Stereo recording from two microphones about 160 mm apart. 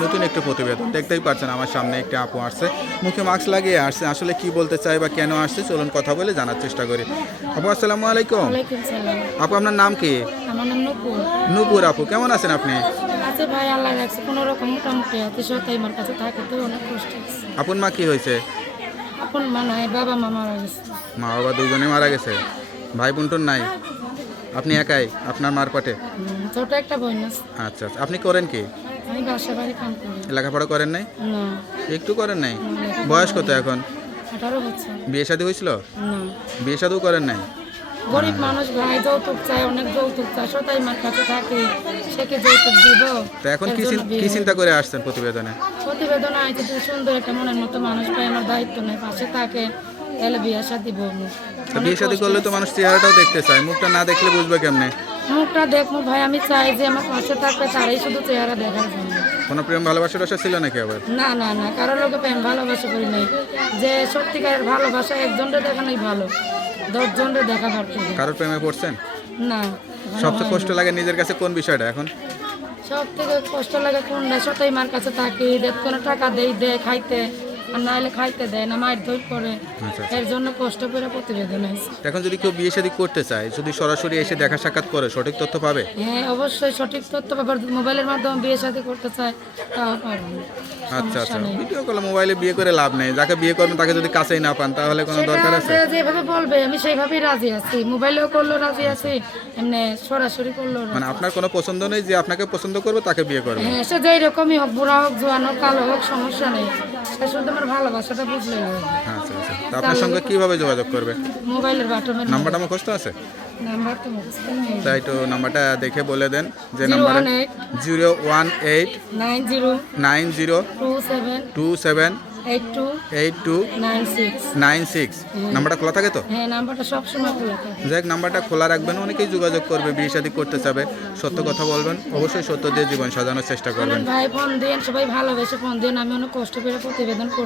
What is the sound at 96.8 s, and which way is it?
A woman's voice, 5° right (ahead or behind).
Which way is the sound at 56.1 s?
5° right (ahead or behind).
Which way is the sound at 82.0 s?
Centre (ahead or behind).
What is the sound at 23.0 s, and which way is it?
A man's voice, 5° left (ahead or behind).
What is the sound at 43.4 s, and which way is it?
A man's voice, centre (ahead or behind).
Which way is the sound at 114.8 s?
Centre (ahead or behind).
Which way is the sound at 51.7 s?
Centre (ahead or behind).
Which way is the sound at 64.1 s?
5° right (ahead or behind).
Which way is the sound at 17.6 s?
5° left (ahead or behind).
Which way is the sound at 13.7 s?
10° right (ahead or behind).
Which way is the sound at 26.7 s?
5° right (ahead or behind).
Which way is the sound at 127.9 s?
Centre (ahead or behind).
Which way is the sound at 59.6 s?
5° left (ahead or behind).